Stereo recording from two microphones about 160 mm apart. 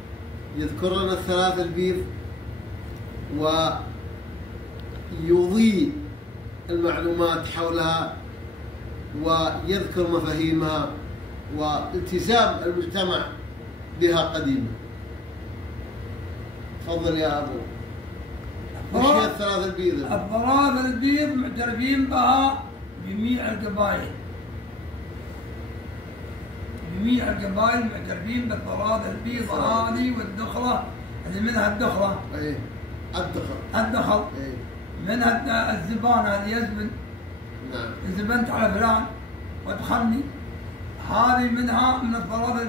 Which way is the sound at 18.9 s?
30° right (ahead or behind).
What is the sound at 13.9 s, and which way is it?
A man's voice, 30° right (ahead or behind).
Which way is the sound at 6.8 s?
30° right (ahead or behind).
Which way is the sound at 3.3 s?
30° right (ahead or behind).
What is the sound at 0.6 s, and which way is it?
A man's voice, 25° right (ahead or behind).